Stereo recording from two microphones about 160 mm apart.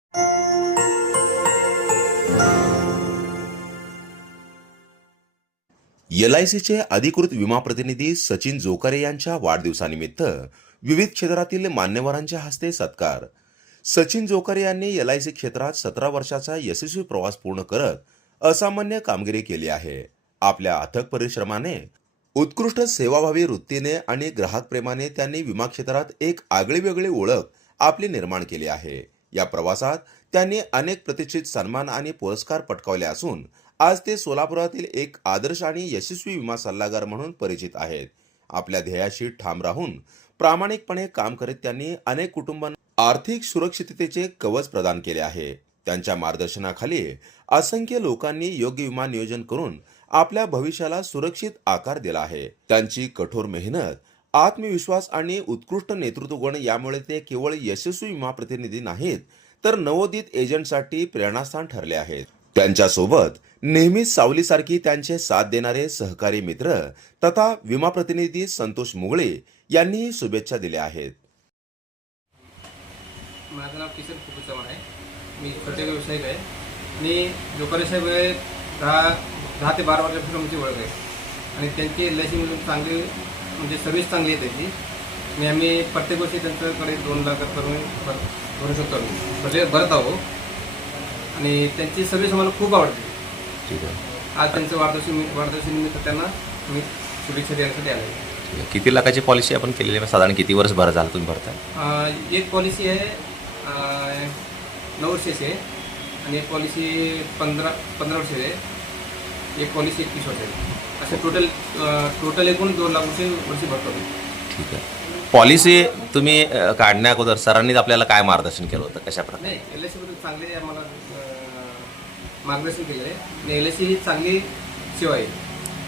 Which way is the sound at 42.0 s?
20° right (ahead or behind).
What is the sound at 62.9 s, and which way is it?
Speech, 20° right (ahead or behind).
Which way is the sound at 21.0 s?
10° right (ahead or behind).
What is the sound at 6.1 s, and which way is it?
Speech, 20° right (ahead or behind).